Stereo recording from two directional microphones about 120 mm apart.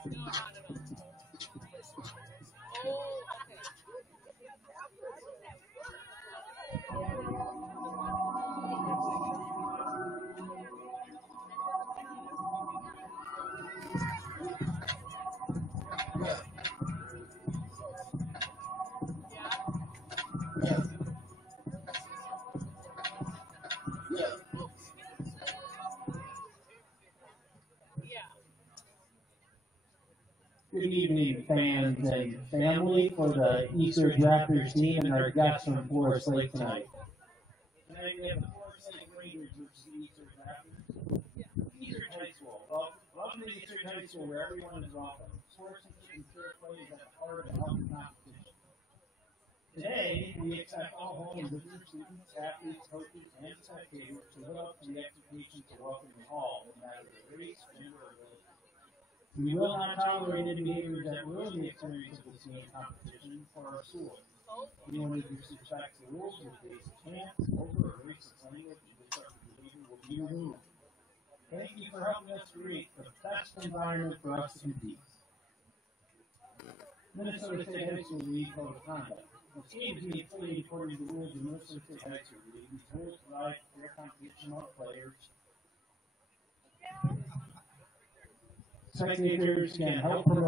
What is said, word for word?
Good evening, fans and family, for the East Ridge Raptors team and our guests from Forest Lake tonight. Tonight we have the Forest Lake Rangers versus the East Ridge Raptors. East Ridge High School. Well, welcome to East Ridge High School, where everyone is welcome. Sportsmanship and fair play is at the heart of the healthy competition. Today, we expect all home and visitor students, athletes, coaches, and spectators to live up to the expectations of welcome them all, no matter their race, gender, or ability. We will not tolerate any behaviors that ruin the experience of the senior competition for our school. Anyone who disrespects the rules will face a chance, over, or racist language, and destructive behavior will be removed. Thank you for helping us create the best environment for us to compete. Minnesota State High School League Code of Conduct. The team is being played according to the rules of Minnesota State High School League. These rules provide fair competition among players. Spectators can help promote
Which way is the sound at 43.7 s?
25° right (ahead or behind).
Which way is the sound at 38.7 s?
30° right (ahead or behind).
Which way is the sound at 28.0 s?
20° left (ahead or behind).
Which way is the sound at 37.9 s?
30° right (ahead or behind).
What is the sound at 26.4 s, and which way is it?
Vehicle, centre (ahead or behind).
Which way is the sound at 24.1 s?
30° right (ahead or behind).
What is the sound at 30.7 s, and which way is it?
A man's voice, 30° right (ahead or behind).